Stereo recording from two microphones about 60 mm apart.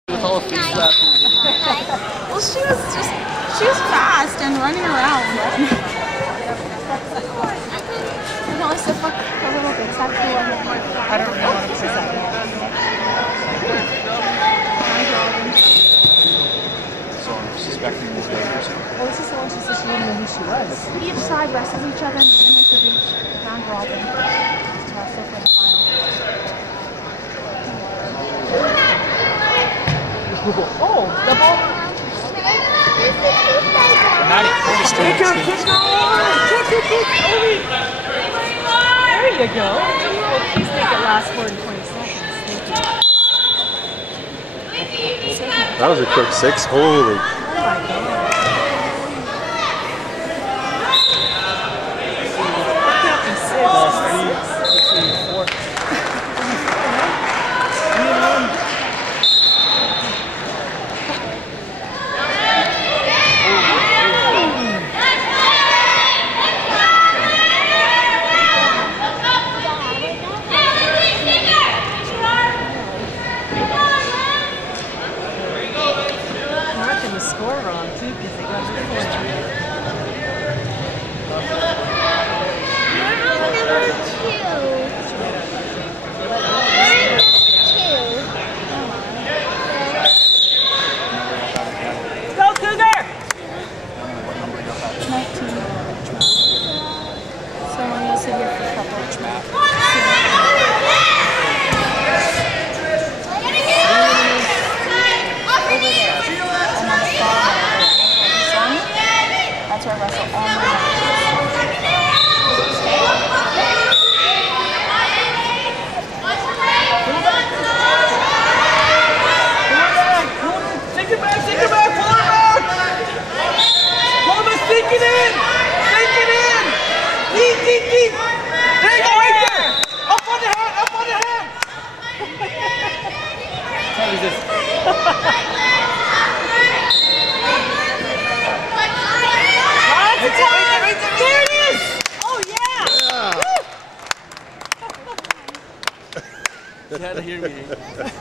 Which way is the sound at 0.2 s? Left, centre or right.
Centre.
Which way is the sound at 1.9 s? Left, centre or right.
Centre.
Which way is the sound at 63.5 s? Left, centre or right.
Left.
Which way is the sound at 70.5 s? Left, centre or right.
Left.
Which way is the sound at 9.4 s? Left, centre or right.
Left.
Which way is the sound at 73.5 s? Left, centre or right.
Left.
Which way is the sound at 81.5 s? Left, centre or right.
Left.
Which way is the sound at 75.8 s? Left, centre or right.
Left.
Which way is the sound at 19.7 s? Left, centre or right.
Left.